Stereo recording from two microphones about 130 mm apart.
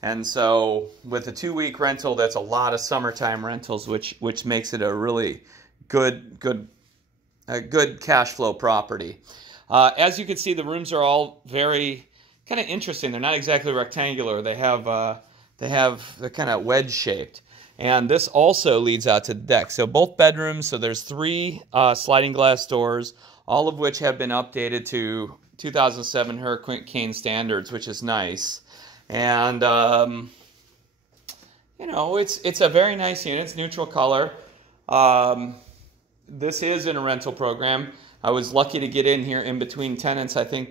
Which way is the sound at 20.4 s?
20° right (ahead or behind).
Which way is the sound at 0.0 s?
30° right (ahead or behind).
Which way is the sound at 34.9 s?
55° right (ahead or behind).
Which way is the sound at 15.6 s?
40° right (ahead or behind).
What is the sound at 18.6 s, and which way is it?
Speech, 40° right (ahead or behind).